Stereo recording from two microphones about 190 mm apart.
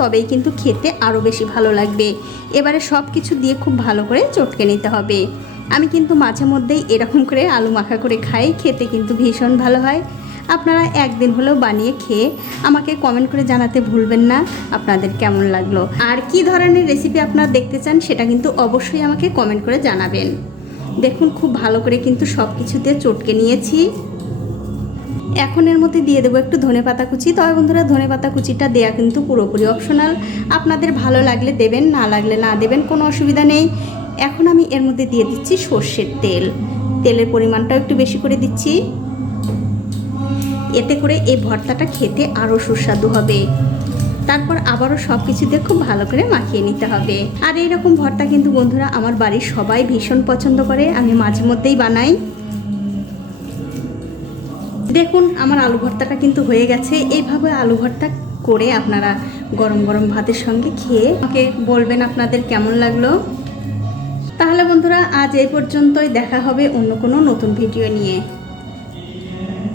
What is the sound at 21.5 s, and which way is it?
A woman's voice, 55° left (ahead or behind).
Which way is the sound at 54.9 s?
55° left (ahead or behind).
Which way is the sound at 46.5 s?
55° left (ahead or behind).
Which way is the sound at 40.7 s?
55° left (ahead or behind).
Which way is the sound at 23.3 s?
55° left (ahead or behind).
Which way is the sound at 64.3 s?
55° left (ahead or behind).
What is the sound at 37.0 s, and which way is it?
A woman's voice, 35° left (ahead or behind).